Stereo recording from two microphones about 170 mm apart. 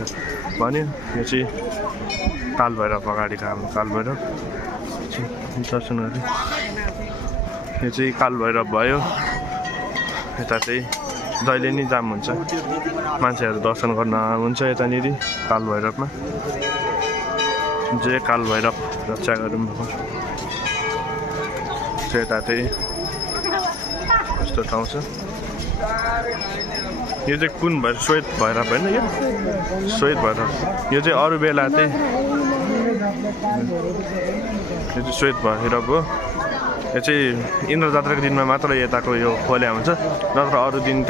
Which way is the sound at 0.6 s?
20° right (ahead or behind).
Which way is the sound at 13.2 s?
5° right (ahead or behind).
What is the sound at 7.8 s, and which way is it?
Speech, 15° right (ahead or behind).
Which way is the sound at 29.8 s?
20° right (ahead or behind).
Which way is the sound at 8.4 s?
5° right (ahead or behind).